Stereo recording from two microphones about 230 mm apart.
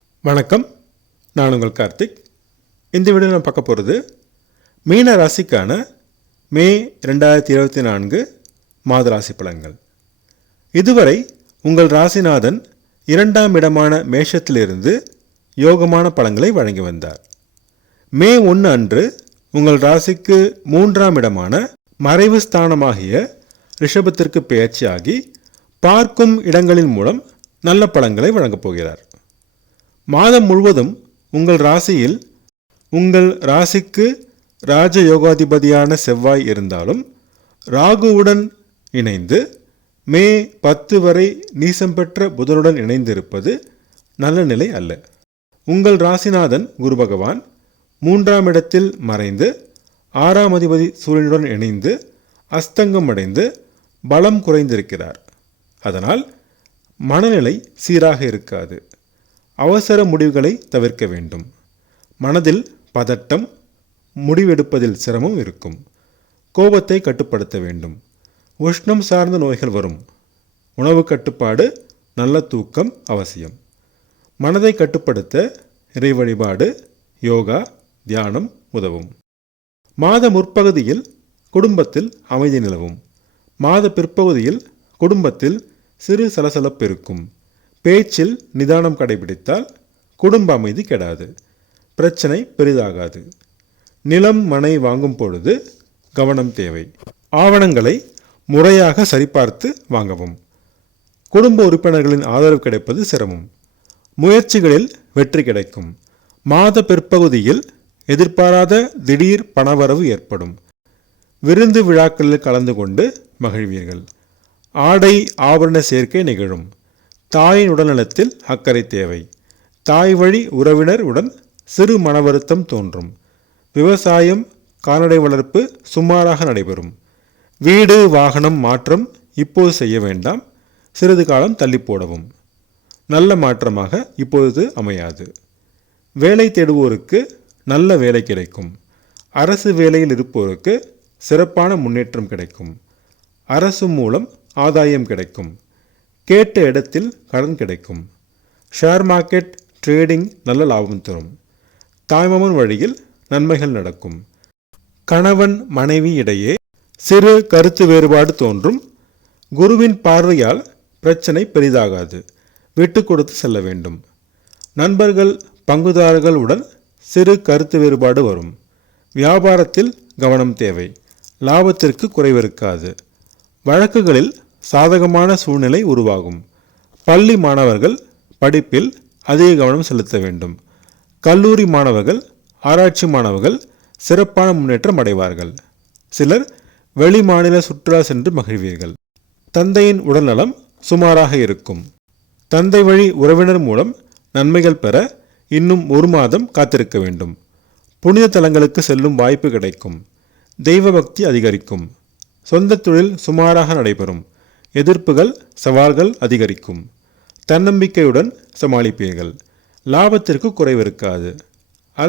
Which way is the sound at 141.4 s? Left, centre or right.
Right.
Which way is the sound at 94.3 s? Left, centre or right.
Right.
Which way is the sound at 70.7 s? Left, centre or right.
Right.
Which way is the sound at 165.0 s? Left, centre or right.
Right.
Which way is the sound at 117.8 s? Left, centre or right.
Right.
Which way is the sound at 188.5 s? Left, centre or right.
Right.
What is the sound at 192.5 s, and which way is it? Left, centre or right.
A man's voice, right.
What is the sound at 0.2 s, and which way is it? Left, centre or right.
Speech, right.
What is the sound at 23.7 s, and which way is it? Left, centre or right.
A man's voice, right.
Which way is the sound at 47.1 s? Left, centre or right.
Right.